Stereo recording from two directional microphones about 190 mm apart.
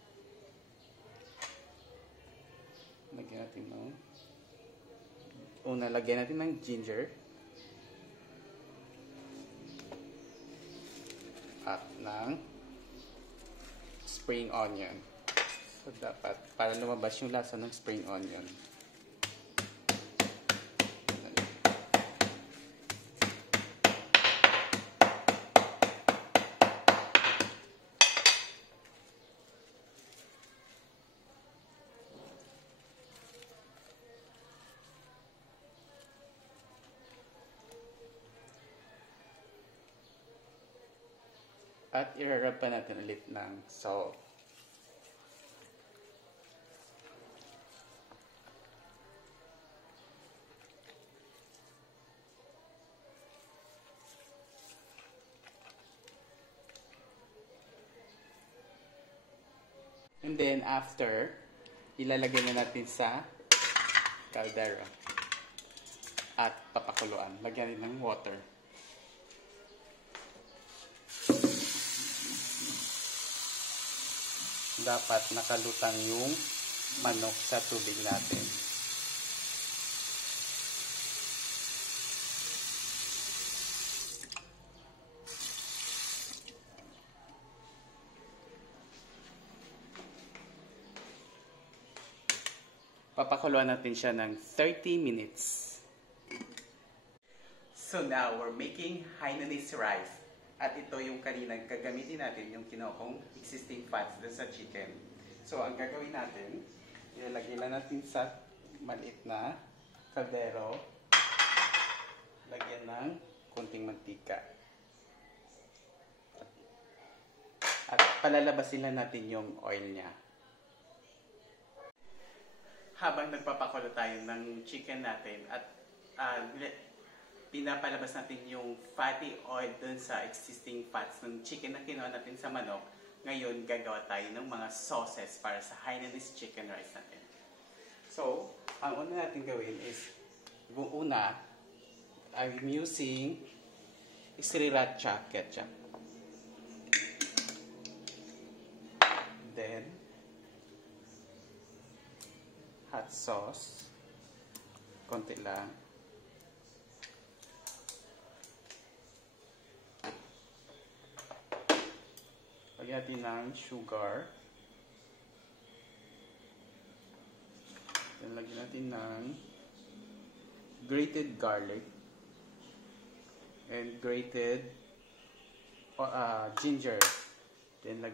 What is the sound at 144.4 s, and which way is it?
Speech, 30° right (ahead or behind).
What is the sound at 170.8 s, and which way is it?
A man's voice, 20° right (ahead or behind).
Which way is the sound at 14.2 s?
30° right (ahead or behind).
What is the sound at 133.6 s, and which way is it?
A man's voice, centre (ahead or behind).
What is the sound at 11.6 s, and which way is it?
Bird, 20° right (ahead or behind).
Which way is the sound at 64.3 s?
35° right (ahead or behind).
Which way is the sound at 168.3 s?
25° right (ahead or behind).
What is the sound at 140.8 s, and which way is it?
Speech, 25° right (ahead or behind).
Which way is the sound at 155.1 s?
20° right (ahead or behind).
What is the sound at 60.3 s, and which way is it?
Speech, 25° right (ahead or behind).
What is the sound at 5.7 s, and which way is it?
Speech, 25° right (ahead or behind).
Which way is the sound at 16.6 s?
20° right (ahead or behind).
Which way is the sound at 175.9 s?
15° right (ahead or behind).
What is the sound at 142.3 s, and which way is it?
Speech, 25° right (ahead or behind).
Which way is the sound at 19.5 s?
5° left (ahead or behind).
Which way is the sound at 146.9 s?
10° right (ahead or behind).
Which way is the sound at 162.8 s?
15° right (ahead or behind).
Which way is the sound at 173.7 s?
15° right (ahead or behind).